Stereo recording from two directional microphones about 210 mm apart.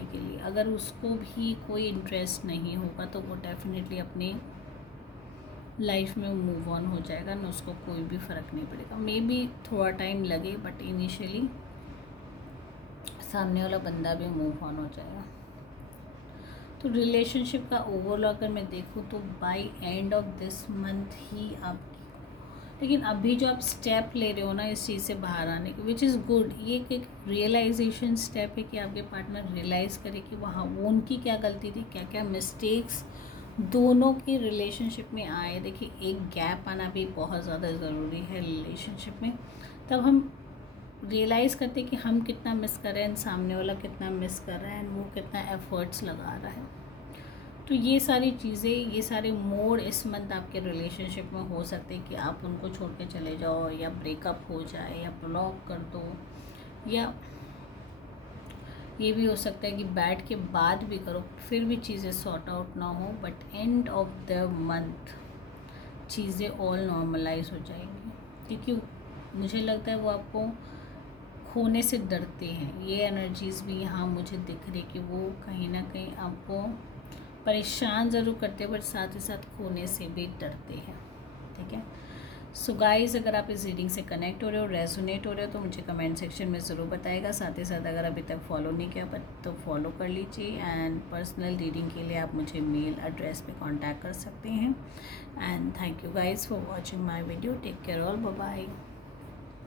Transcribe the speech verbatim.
के लिए। अगर उसको भी कोई इंटरेस्ट नहीं होगा तो वो डेफिनेटली अपने लाइफ में मूव ऑन हो जाएगा ना, उसको कोई भी फ़र्क नहीं पड़ेगा। मे बी थोड़ा टाइम लगे बट इनिशियली सामने वाला बंदा भी मूव ऑन हो जाएगा। तो रिलेशनशिप का ओवरऑल अगर मैं देखूँ तो bye end of this month ही आप, लेकिन अभी जो आप स्टेप ले रहे हो ना इस चीज़ से बाहर आने की, विच इज़ गुड, ये एक रियलाइजेशन स्टेप है कि आपके पार्टनर रियलाइज़ करे कि वहाँ वो उनकी क्या गलती थी, क्या क्या मिस्टेक्स दोनों के रिलेशनशिप में आए। देखिए एक गैप आना भी बहुत ज़्यादा ज़रूरी है रिलेशनशिप में, तब हम रियलाइज़ करते कि हम कितना मिस कर रहे हैं, सामने वाला कितना मिस कर रहा है, वो कितना एफर्ट्स लगा रहा है। तो ये सारी चीज़ें, ये सारे मोड़ इस मंथ आपके रिलेशनशिप में हो सकते हैं कि आप उनको छोड़ के चले जाओ, या ब्रेकअप हो जाए, या ब्लॉक कर दो, या ये भी हो सकता है कि बैठ के बात भी करो फिर भी चीज़ें सॉर्ट आउट ना हो, but end of the month चीज़ें ऑल नॉर्मलाइज हो जाएंगी। क्योंकि मुझे लगता है वो आपको खोने से डरते हैं। ये एनर्जीज़ भी यहाँ मुझे दिख रही कि वो कहीं ना कहीं आपको परेशान ज़रूर करते हैं बट साथ ही साथ खोने से भी डरते हैं। ठीक है, सो गाइज़ अगर आप इस रीडिंग से कनेक्ट हो रहे हो, रेजोनेट हो रहे हो तो मुझे कमेंट सेक्शन में ज़रूर बताइएगा। साथ ही साथ अगर अभी तक फॉलो नहीं किया तो फॉलो कर लीजिए, एंड पर्सनल रीडिंग के लिए आप मुझे मेल एड्रेस पे कांटेक्ट कर सकते हैं। And thank you guys for watching my video. Take care all, bye bye.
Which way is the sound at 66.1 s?
50° left (ahead or behind).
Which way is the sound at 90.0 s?
50° left (ahead or behind).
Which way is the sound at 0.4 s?
50° left (ahead or behind).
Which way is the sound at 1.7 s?
50° left (ahead or behind).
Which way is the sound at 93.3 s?
50° left (ahead or behind).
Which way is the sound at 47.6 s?
50° left (ahead or behind).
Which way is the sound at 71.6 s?
50° left (ahead or behind).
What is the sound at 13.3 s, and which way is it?
A woman's voice, 50° left (ahead or behind).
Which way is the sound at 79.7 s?
40° left (ahead or behind).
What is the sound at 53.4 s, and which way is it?
A woman's voice, 50° left (ahead or behind).